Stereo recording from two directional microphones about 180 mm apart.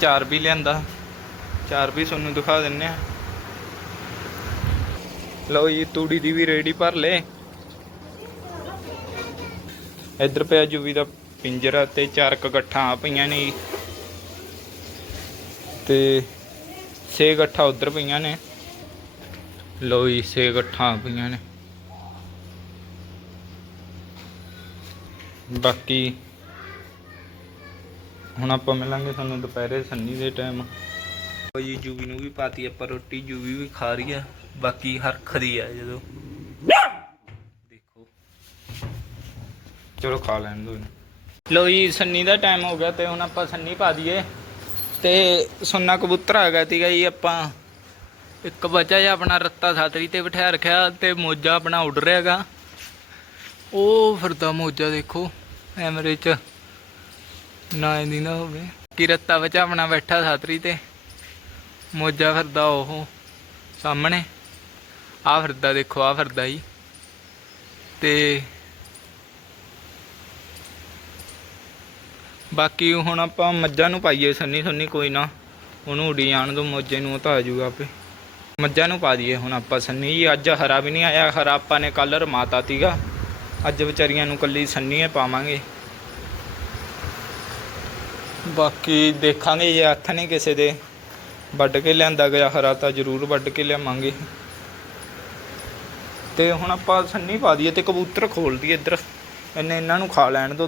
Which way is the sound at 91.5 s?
10° right (ahead or behind).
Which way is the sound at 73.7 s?
10° right (ahead or behind).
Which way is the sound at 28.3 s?
10° right (ahead or behind).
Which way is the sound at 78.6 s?
10° right (ahead or behind).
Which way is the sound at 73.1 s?
25° right (ahead or behind).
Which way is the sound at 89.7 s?
15° right (ahead or behind).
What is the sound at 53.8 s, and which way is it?
A man's voice, 5° right (ahead or behind).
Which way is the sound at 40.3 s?
5° right (ahead or behind).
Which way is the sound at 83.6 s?
15° right (ahead or behind).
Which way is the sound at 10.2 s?
5° right (ahead or behind).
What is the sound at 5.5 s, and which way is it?
Speech, 20° right (ahead or behind).